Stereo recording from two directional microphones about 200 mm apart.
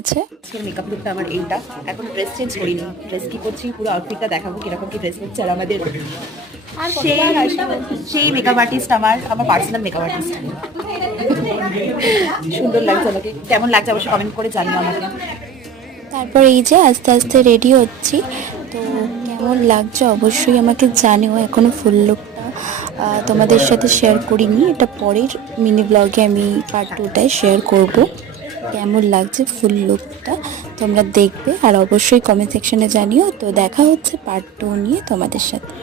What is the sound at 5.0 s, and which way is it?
A woman's voice, 20° right (ahead or behind).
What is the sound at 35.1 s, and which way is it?
Speech, 40° right (ahead or behind).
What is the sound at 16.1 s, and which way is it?
A woman's voice, 40° right (ahead or behind).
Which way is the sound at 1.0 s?
5° right (ahead or behind).